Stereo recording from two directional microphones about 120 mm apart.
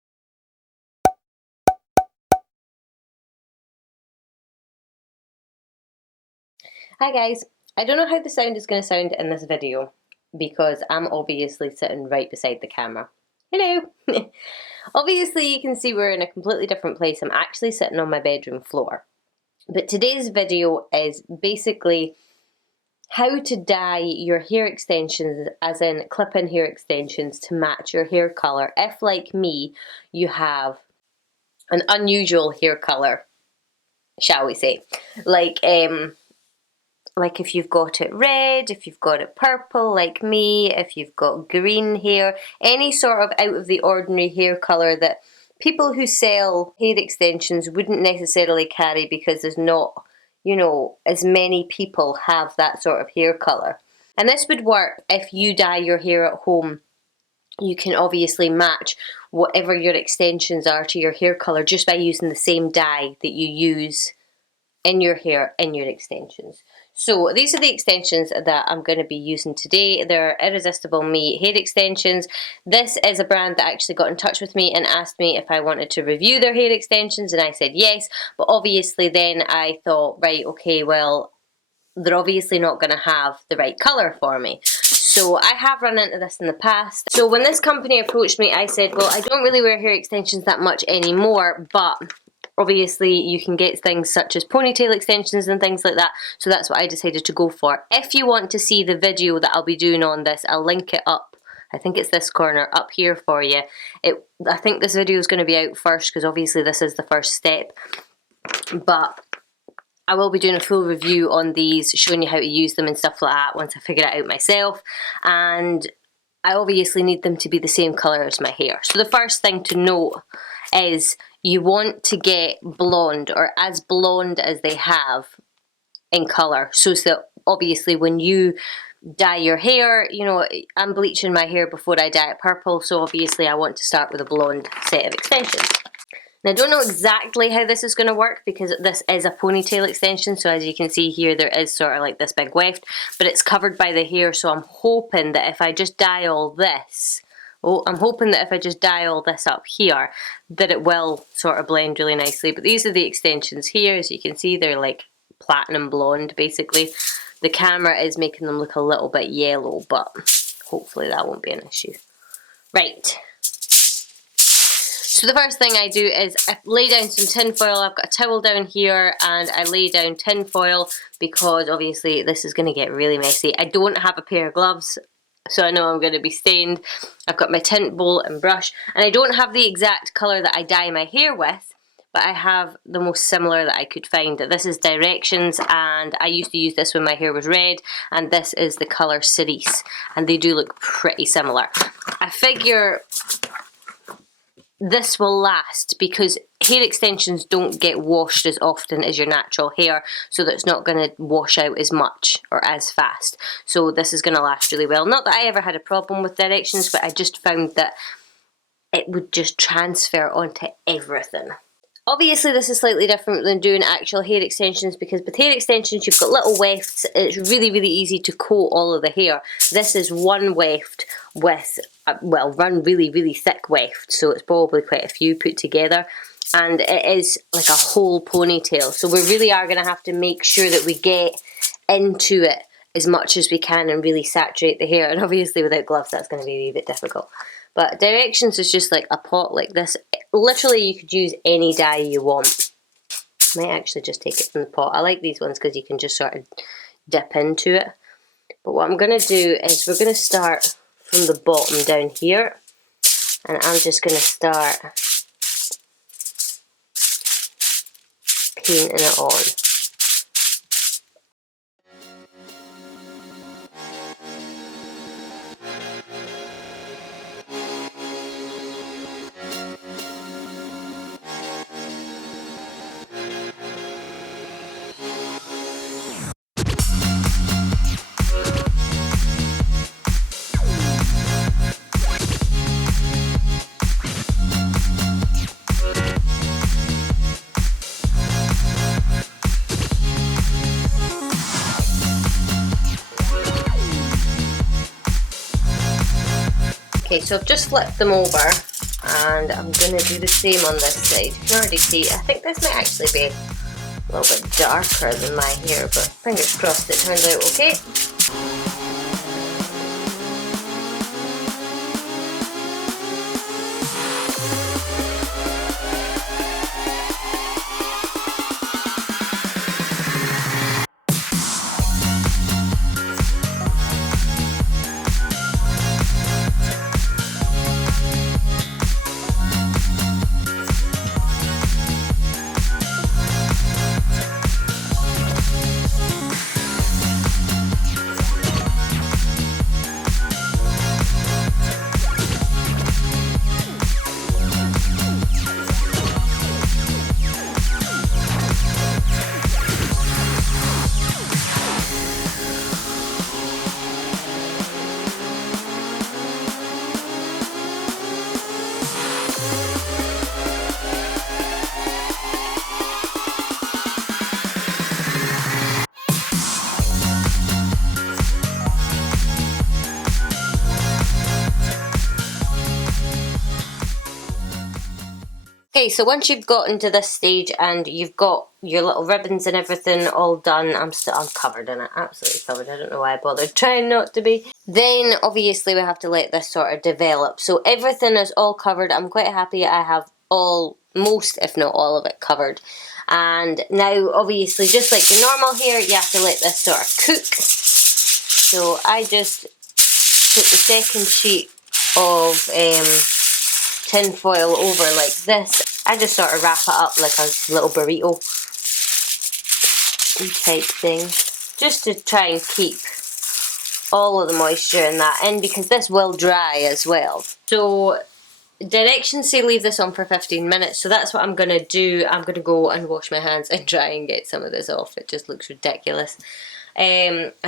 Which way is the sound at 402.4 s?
15° left (ahead or behind).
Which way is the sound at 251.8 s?
20° left (ahead or behind).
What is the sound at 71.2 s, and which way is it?
Speech, 40° left (ahead or behind).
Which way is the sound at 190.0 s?
40° left (ahead or behind).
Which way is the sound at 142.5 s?
40° left (ahead or behind).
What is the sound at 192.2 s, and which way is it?
Speech, 40° left (ahead or behind).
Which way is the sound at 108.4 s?
15° left (ahead or behind).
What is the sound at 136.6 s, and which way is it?
Speech, 35° left (ahead or behind).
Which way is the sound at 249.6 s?
15° left (ahead or behind).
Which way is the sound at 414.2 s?
15° left (ahead or behind).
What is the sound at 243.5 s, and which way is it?
Speech, 25° left (ahead or behind).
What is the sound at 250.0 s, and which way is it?
Speech, 25° left (ahead or behind).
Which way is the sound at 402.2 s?
15° right (ahead or behind).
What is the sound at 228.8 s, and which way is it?
Speech, 20° left (ahead or behind).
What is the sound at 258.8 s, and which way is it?
Sanding, 15° left (ahead or behind).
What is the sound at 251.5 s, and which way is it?
Sanding, 5° left (ahead or behind).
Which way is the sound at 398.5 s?
20° left (ahead or behind).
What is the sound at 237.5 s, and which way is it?
Speech, 30° left (ahead or behind).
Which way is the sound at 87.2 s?
30° left (ahead or behind).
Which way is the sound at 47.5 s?
45° left (ahead or behind).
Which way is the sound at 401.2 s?
15° left (ahead or behind).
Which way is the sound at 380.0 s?
25° left (ahead or behind).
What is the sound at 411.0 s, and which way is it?
Speech, centre (ahead or behind).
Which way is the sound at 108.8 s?
30° left (ahead or behind).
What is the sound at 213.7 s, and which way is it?
Speech, 35° left (ahead or behind).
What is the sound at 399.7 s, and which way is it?
Maraca, centre (ahead or behind).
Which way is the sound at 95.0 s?
40° left (ahead or behind).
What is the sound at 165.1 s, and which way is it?
Speech, 40° left (ahead or behind).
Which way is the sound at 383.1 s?
20° left (ahead or behind).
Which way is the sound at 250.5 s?
10° left (ahead or behind).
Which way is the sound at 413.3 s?
15° left (ahead or behind).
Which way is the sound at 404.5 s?
10° right (ahead or behind).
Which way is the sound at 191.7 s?
15° left (ahead or behind).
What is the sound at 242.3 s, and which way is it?
Sanding, 15° left (ahead or behind).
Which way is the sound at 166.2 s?
40° left (ahead or behind).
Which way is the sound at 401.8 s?
5° right (ahead or behind).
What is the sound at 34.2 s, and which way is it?
Speech, 40° left (ahead or behind).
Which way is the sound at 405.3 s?
10° left (ahead or behind).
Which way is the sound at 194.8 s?
35° left (ahead or behind).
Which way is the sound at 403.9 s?
20° left (ahead or behind).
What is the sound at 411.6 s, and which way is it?
Speech, 25° left (ahead or behind).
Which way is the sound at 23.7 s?
40° left (ahead or behind).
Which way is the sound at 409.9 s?
5° right (ahead or behind).